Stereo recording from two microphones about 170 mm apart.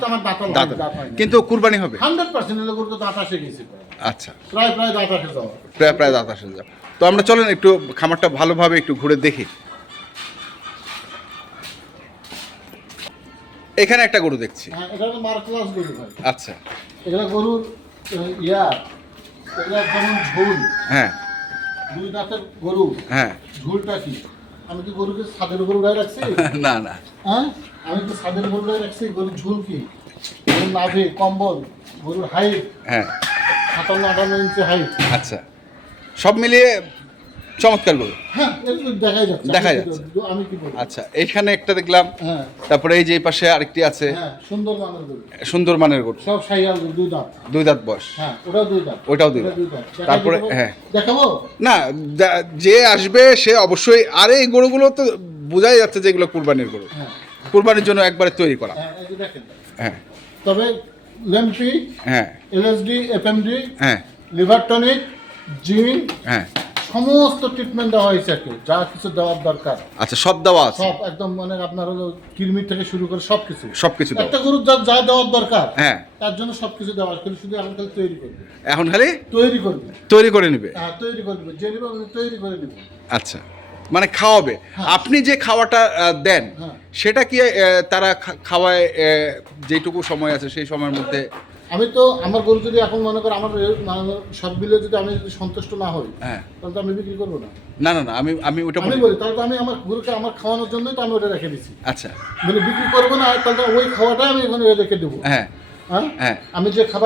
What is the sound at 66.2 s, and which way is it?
Speech, 5° left (ahead or behind).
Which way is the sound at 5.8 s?
Centre (ahead or behind).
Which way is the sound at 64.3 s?
5° left (ahead or behind).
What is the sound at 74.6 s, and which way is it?
Speech, 35° left (ahead or behind).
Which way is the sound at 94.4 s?
10° left (ahead or behind).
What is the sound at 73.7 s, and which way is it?
Speech, 10° right (ahead or behind).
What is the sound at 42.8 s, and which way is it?
A man's voice, centre (ahead or behind).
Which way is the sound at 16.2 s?
Centre (ahead or behind).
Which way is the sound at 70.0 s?
Centre (ahead or behind).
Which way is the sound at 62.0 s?
5° right (ahead or behind).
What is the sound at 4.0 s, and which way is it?
A man's voice, centre (ahead or behind).